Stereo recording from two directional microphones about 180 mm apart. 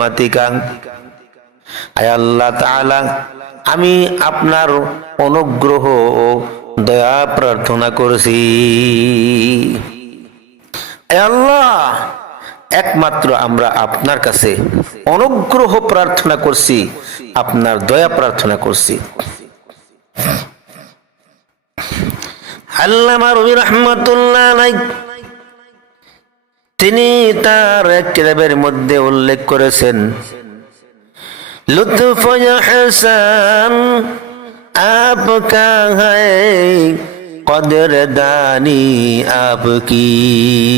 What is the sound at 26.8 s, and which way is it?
Mantra, 35° right (ahead or behind).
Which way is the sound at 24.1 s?
30° right (ahead or behind).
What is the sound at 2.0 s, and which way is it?
Speech, 35° right (ahead or behind).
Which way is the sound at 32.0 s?
40° right (ahead or behind).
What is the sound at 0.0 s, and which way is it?
Speech, 40° right (ahead or behind).